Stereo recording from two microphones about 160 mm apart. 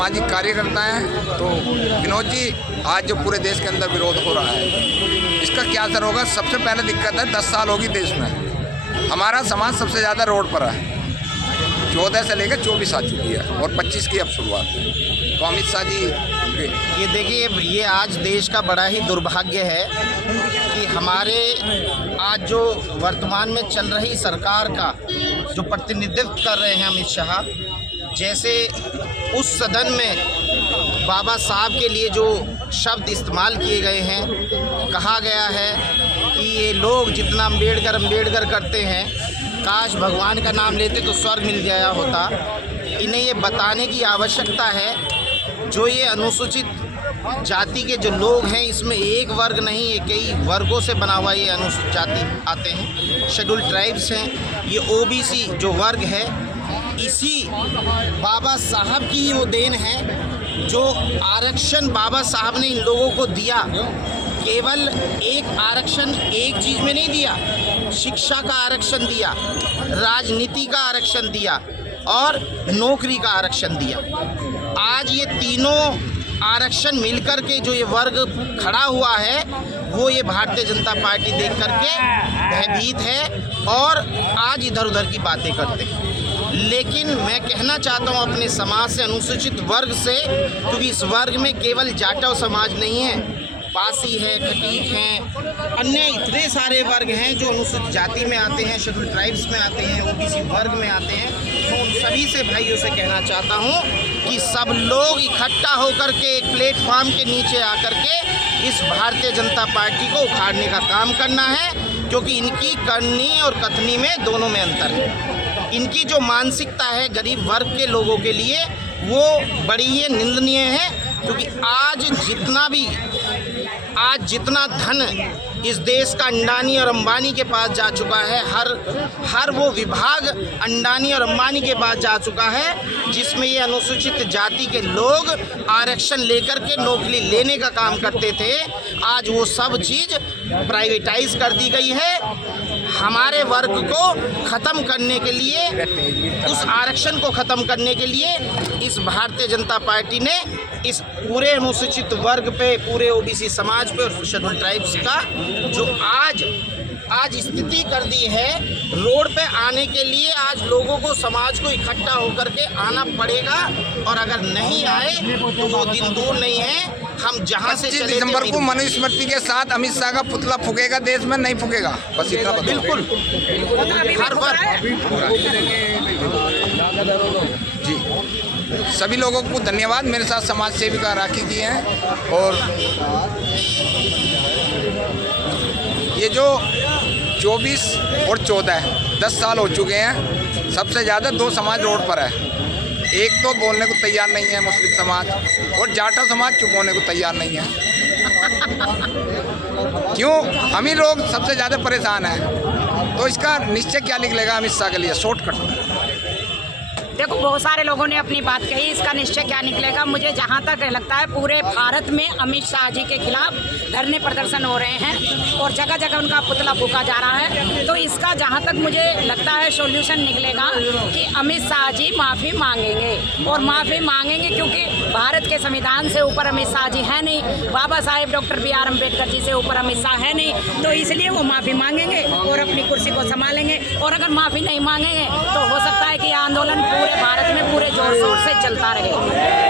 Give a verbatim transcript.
सामाजिक कार्यकर्ता हैं। तो विनोद जी, आज जो पूरे देश के अंदर विरोध हो रहा है, इसका क्या असर होगा? सबसे पहले दिक्कत है, दस साल होगी देश में, हमारा समाज सबसे ज़्यादा रोड पर है। चौदह से लेकर चौबीस आ चुकी है और पच्चीस की अब शुरुआत है। तो अमित शाह जी, ये देखिए, ये आज देश का बड़ा ही दुर्भाग्य है कि हमारे आज जो वर्तमान में चल रही सरकार का जो प्रतिनिधित्व कर रहे हैं अमित शाह, जैसे उस सदन में बाबा साहब के लिए जो शब्द इस्तेमाल किए गए हैं, कहा गया है कि ये लोग जितना अम्बेडकर अम्बेडकर करते हैं, काश भगवान का नाम लेते तो स्वर्ग मिल गया होता। इन्हें ये बताने की आवश्यकता है, जो ये अनुसूचित जाति के जो लोग हैं, इसमें एक वर्ग नहीं है, कई वर्गों से बना हुआ ये अनुसूचित जाति आते हैं, शेड्यूल ट्राइब्स हैं, ये ओबीसी जो वर्ग है, इसी बाबा साहब की ही वो देन है जो आरक्षण बाबा साहब ने इन लोगों को दिया। केवल एक आरक्षण एक चीज़ में नहीं दिया, शिक्षा का आरक्षण दिया, राजनीति का आरक्षण दिया और नौकरी का आरक्षण दिया। आज ये तीनों आरक्षण मिलकर के जो ये वर्ग खड़ा हुआ है, वो ये भारतीय जनता पार्टी देख करके भयभीत है और आज इधर उधर की बातें करते हैं। लेकिन मैं कहना चाहता हूँ अपने समाज से, अनुसूचित वर्ग से, क्योंकि इस वर्ग में केवल जाटव समाज नहीं है, पासी है, खटीक हैं, अन्य इतने सारे वर्ग हैं जो अनुसूचित जाति में आते हैं, शेड्यूल ट्राइब्स में आते हैं, ओबीसी वर्ग में आते हैं। तो उन सभी से भाइयों से कहना चाहता हूं कि सब लोग इकट्ठा होकर के एक प्लेटफॉर्म के नीचे आकर के इस भारतीय जनता पार्टी को उखाड़ने का काम करना है, क्योंकि इनकी करनी और कथनी में दोनों में अंतर है। इनकी जो मानसिकता है गरीब वर्ग के लोगों के लिए, वो बड़ी ही निंदनीय है, क्योंकि आज जितना भी आज जितना धन इस देश का अंडानी और अंबानी के पास जा चुका है, हर हर वो विभाग अंडानी और अंबानी के पास जा चुका है, जिसमें ये अनुसूचित जाति के लोग आरक्षण लेकर के नौकरी लेने का काम करते थे, आज वो सब चीज़ प्राइवेटाइज कर दी गई है। हमारे वर्ग को ख़त्म करने के लिए, उस आरक्षण को ख़त्म करने के लिए इस भारतीय जनता पार्टी ने इस पूरे अनुसूचित वर्ग पे, पूरे ओबीसी समाज पे और शेड्यूल ट्राइब्स का जो आज आज स्थिति कर दी है, रोड पे आने के लिए आज लोगों को, समाज को इकट्ठा होकर के आना पड़ेगा। और अगर नहीं आए तो वो दिन दूर नहीं है, हम जहां से चले दिसंबर को मनुस्मृति के साथ अमित शाह का पुतला फूकेगा, देश में नहीं फूकेगा, बस इतना बिल्कुल हर वर्ग जी। सभी लोगों को धन्यवाद। मेरे साथ समाज सेविका राखी जी हैं, और ये जो चौबीस और चौदह दस साल हो चुके हैं, सबसे ज़्यादा दो समाज रोड पर है। एक तो बोलने को तैयार नहीं है मुस्लिम समाज, और जाटव समाज चुप होने को तैयार नहीं है। क्यों? हम ही लोग सबसे ज़्यादा परेशान हैं। तो इसका निश्चय क्या निकलेगा अमित शाह के लिए? शॉर्टकट। देखो, बहुत सारे लोगों ने अपनी बात कही, इसका निश्चय क्या निकलेगा? मुझे जहाँ तक लगता है पूरे भारत में अमित शाह जी के खिलाफ धरने प्रदर्शन हो रहे हैं और जगह जगह उनका पुतला फूका जा रहा है। तो इसका जहाँ तक मुझे लगता है सॉल्यूशन निकलेगा कि अमित शाह जी माफ़ी मांगेंगे, और माफ़ी मांगेंगे क्योंकि भारत के संविधान से ऊपर अमित शाह जी है नहीं, Baba Saheb doctor B are Ambedkar ji से ऊपर अमित शाह है नहीं, तो इसलिए वो माफ़ी मांगेंगे और अपनी कुर्सी को संभालेंगे। और अगर माफ़ी नहीं मांगेंगे तो हो सकता है कि आंदोलन पूरे भारत में पूरे जोर शोर से चलता रहे।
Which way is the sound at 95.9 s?
50° left (ahead or behind).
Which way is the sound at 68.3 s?
25° left (ahead or behind).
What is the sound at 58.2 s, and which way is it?
Speech, 30° right (ahead or behind).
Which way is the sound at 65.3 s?
25° left (ahead or behind).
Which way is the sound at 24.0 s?
15° left (ahead or behind).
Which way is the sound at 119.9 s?
Centre (ahead or behind).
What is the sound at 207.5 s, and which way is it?
A man's voice, 10° left (ahead or behind).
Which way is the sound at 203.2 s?
5° right (ahead or behind).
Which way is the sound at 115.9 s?
Centre (ahead or behind).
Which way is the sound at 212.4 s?
30° left (ahead or behind).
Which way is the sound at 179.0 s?
Centre (ahead or behind).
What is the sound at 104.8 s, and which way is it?
Speech, 5° left (ahead or behind).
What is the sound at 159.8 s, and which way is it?
A man's voice, 5° left (ahead or behind).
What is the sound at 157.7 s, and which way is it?
Speech, 35° right (ahead or behind).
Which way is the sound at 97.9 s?
90° left.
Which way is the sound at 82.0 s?
65° right (ahead or behind).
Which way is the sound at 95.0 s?
30° left (ahead or behind).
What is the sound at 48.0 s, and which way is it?
A man's voice, 5° left (ahead or behind).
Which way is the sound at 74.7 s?
Centre (ahead or behind).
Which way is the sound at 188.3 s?
5° right (ahead or behind).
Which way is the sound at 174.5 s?
85° left.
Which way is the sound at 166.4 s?
5° right (ahead or behind).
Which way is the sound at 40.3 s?
35° left (ahead or behind).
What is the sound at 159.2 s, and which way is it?
A man's voice, 10° right (ahead or behind).